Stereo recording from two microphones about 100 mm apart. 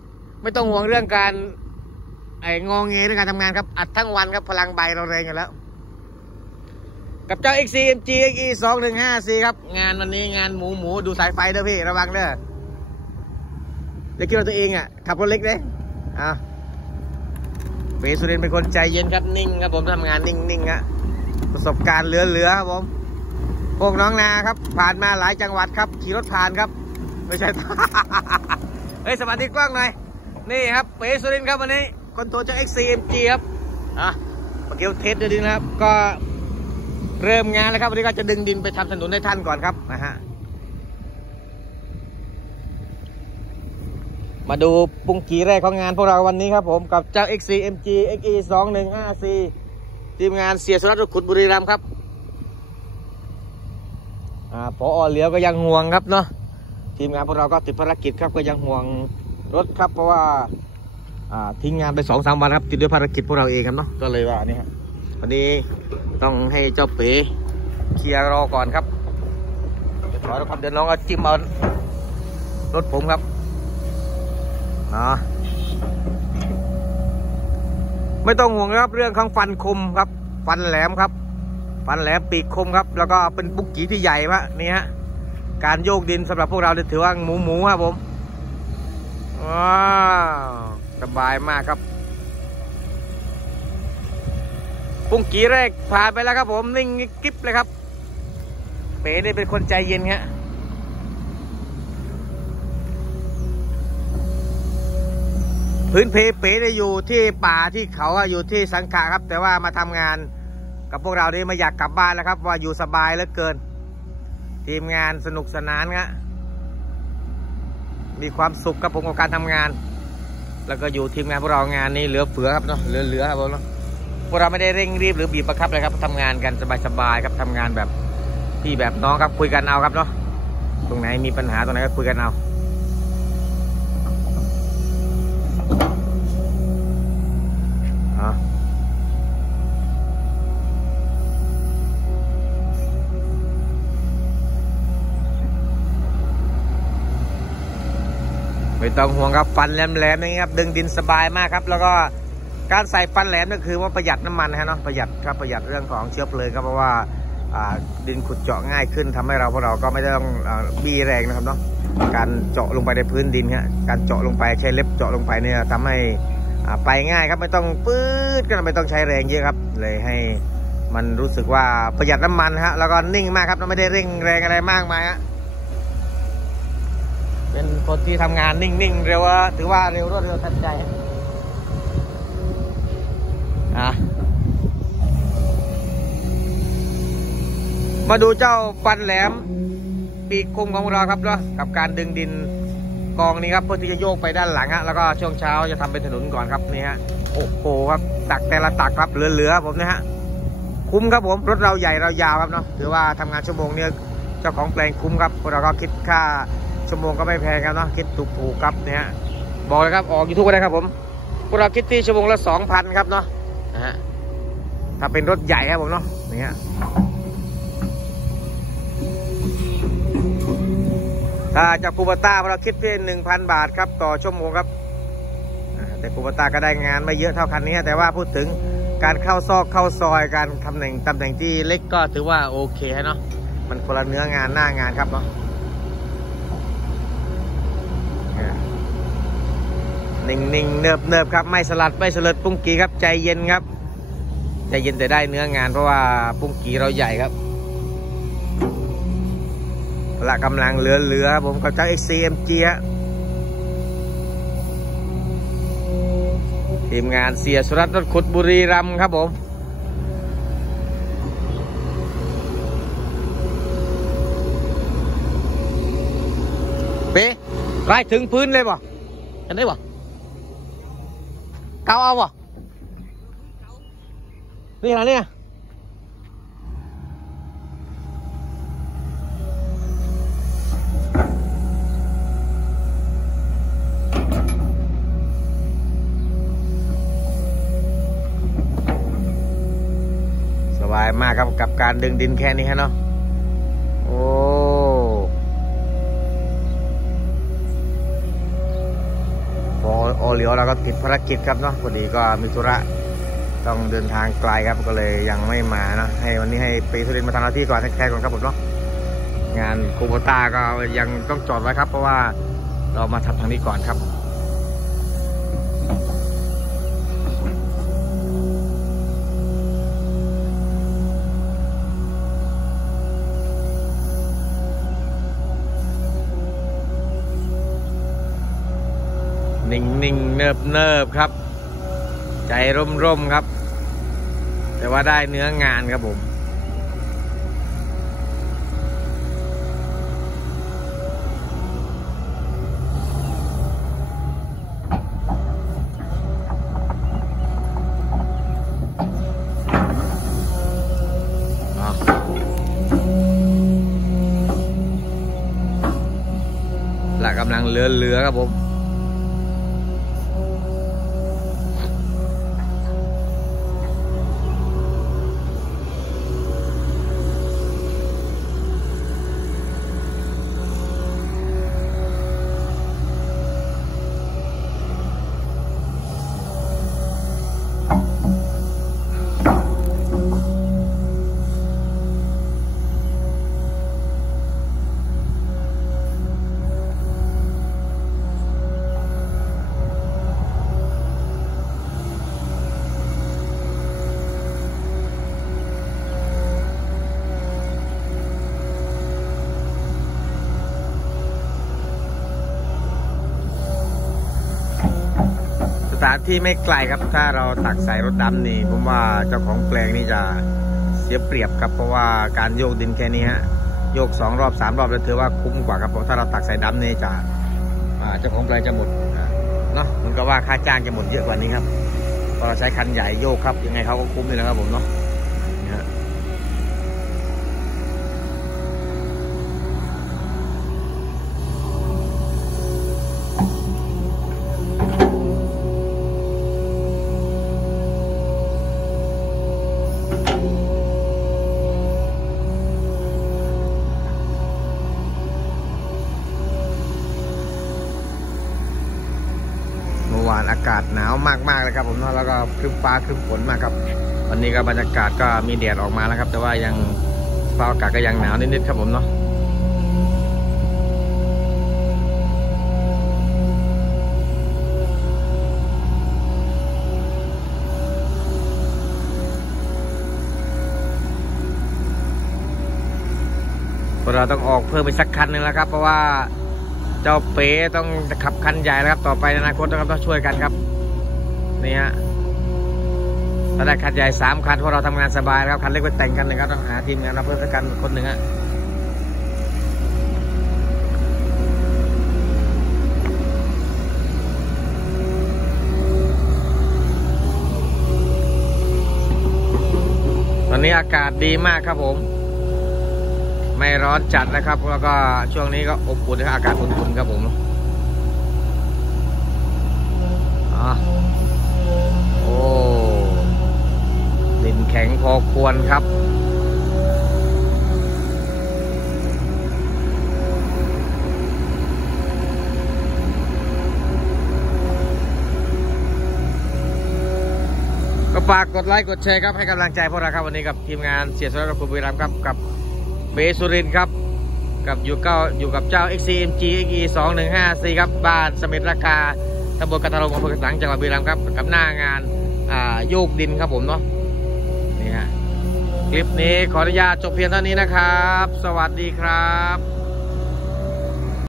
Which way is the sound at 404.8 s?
10° right (ahead or behind).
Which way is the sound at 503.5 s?
10° left (ahead or behind).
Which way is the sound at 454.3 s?
10° left (ahead or behind).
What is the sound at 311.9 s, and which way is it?
A man's voice, 20° left (ahead or behind).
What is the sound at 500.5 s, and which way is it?
Speech, 20° left (ahead or behind).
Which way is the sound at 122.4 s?
35° left (ahead or behind).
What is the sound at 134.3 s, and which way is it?
Vehicle, centre (ahead or behind).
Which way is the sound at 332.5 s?
20° left (ahead or behind).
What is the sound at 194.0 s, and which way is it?
Speech, 40° left (ahead or behind).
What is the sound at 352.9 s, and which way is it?
Music, 75° left (ahead or behind).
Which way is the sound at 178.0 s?
35° left (ahead or behind).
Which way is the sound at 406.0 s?
25° left (ahead or behind).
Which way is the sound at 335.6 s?
15° left (ahead or behind).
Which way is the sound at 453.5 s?
25° left (ahead or behind).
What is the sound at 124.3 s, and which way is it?
Speech, 20° left (ahead or behind).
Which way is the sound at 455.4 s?
10° left (ahead or behind).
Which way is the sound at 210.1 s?
10° right (ahead or behind).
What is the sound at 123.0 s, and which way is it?
A man's voice, 45° left (ahead or behind).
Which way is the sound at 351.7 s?
Centre (ahead or behind).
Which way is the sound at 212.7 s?
30° left (ahead or behind).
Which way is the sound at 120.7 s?
20° left (ahead or behind).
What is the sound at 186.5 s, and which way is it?
Vehicle, 90° left.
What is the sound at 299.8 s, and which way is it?
A man's voice, 30° left (ahead or behind).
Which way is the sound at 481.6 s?
15° left (ahead or behind).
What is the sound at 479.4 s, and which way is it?
Speech, 10° left (ahead or behind).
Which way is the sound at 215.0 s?
25° left (ahead or behind).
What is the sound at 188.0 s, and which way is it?
Speech, 25° left (ahead or behind).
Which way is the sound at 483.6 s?
15° left (ahead or behind).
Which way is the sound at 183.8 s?
15° left (ahead or behind).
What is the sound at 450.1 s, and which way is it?
Music, 30° left (ahead or behind).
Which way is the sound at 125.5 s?
10° left (ahead or behind).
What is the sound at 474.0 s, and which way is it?
Speech, 20° left (ahead or behind).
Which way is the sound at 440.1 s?
Centre (ahead or behind).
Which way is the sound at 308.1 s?
5° left (ahead or behind).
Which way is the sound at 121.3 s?
10° left (ahead or behind).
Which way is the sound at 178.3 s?
20° left (ahead or behind).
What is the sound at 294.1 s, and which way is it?
Wild animals, 30° left (ahead or behind).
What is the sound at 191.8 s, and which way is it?
Speech, 20° left (ahead or behind).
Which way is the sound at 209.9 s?
Centre (ahead or behind).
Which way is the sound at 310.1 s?
5° right (ahead or behind).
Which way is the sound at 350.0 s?
20° left (ahead or behind).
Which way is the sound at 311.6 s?
10° left (ahead or behind).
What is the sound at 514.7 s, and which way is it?
Speech, 10° left (ahead or behind).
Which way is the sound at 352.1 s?
20° left (ahead or behind).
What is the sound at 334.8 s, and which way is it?
Speech, 15° left (ahead or behind).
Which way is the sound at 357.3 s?
15° left (ahead or behind).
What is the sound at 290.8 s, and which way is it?
Speech, 30° left (ahead or behind).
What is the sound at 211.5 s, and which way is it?
Speech, centre (ahead or behind).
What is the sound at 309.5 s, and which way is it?
Speech, 15° left (ahead or behind).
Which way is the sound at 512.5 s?
10° left (ahead or behind).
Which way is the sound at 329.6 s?
20° left (ahead or behind).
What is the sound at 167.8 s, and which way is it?
Speech, 30° left (ahead or behind).